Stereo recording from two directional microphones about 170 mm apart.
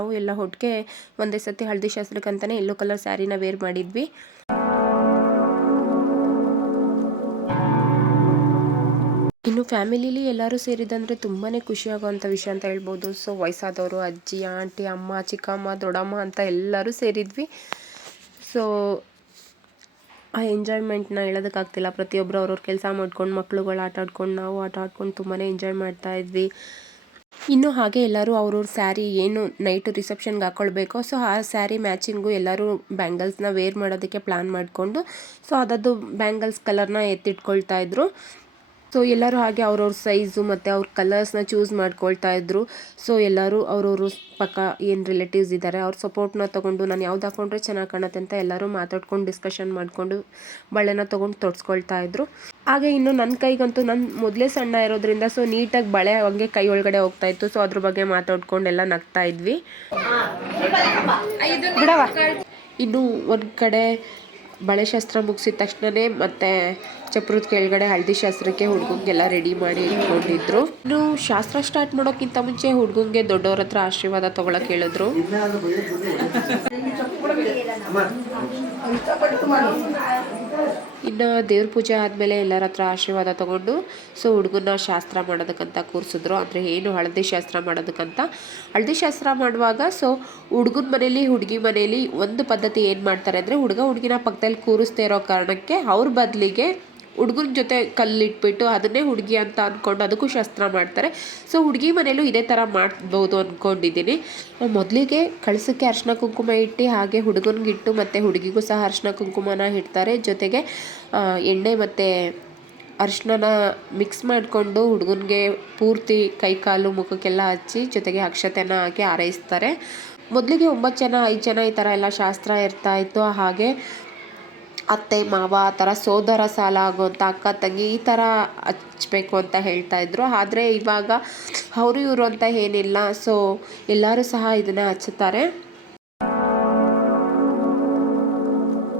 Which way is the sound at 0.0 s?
25° right (ahead or behind).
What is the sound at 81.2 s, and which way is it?
Speech, 25° right (ahead or behind).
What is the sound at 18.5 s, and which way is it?
A woman's voice, 10° right (ahead or behind).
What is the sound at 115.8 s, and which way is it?
A woman's voice, 25° right (ahead or behind).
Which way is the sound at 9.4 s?
25° right (ahead or behind).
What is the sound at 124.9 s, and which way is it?
A woman's voice, 20° right (ahead or behind).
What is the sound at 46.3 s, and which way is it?
A woman's voice, 15° right (ahead or behind).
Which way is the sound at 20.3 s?
15° right (ahead or behind).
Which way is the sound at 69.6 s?
25° right (ahead or behind).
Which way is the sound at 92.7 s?
20° right (ahead or behind).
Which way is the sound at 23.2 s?
10° right (ahead or behind).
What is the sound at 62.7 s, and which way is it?
A woman's voice, 20° right (ahead or behind).